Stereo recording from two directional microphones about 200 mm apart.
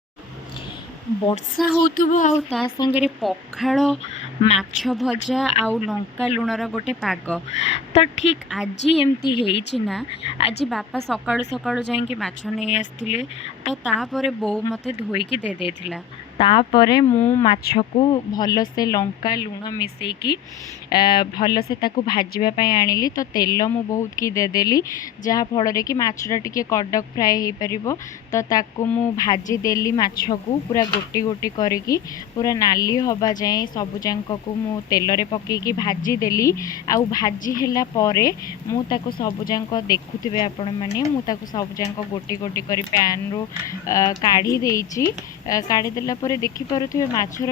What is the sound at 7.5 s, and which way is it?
Speech, 30° left (ahead or behind).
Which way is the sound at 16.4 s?
25° left (ahead or behind).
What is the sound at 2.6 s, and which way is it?
A woman's voice, 20° left (ahead or behind).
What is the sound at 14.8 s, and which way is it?
A woman's voice, 25° left (ahead or behind).